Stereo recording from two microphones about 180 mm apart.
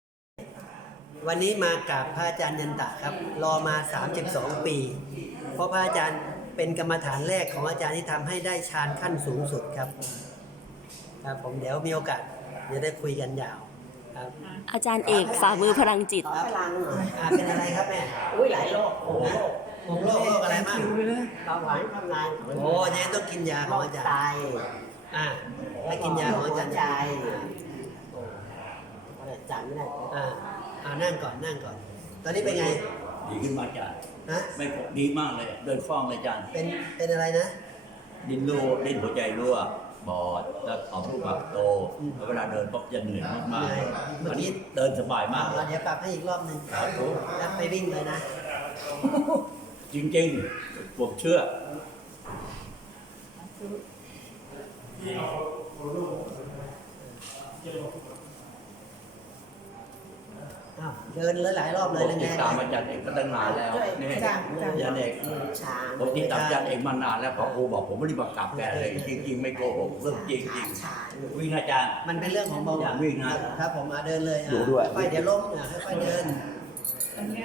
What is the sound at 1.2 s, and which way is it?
Speech, 15° left (ahead or behind).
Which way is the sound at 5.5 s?
10° left (ahead or behind).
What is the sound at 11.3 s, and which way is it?
Speech, 15° left (ahead or behind).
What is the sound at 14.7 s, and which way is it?
A woman's voice, 35° left (ahead or behind).